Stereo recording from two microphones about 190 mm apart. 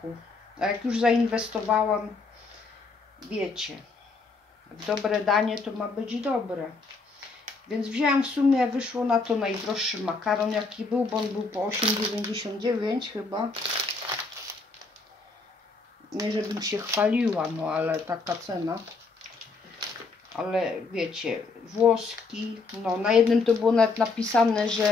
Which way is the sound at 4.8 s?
Centre (ahead or behind).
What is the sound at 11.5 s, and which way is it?
Speech, 30° right (ahead or behind).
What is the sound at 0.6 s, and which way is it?
Speech, 5° right (ahead or behind).